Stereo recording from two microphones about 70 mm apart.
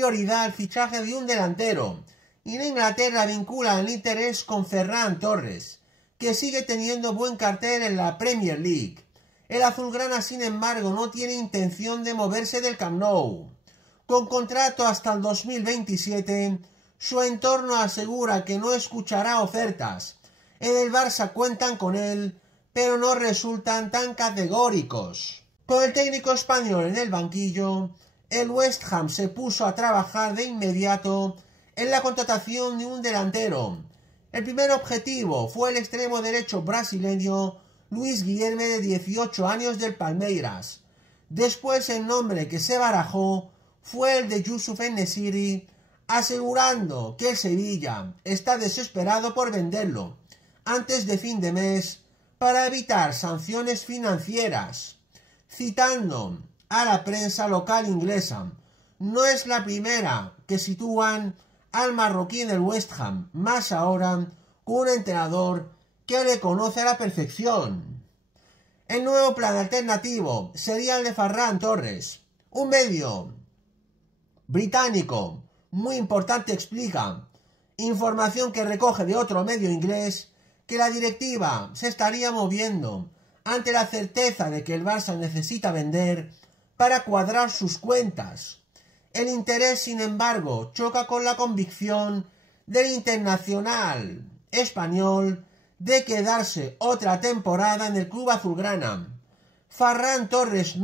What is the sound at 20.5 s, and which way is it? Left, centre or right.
Speech, left.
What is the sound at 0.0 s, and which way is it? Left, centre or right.
A man's voice, left.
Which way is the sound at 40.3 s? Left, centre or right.
Left.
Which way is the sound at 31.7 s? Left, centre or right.
Left.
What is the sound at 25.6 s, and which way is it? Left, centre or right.
Speech, left.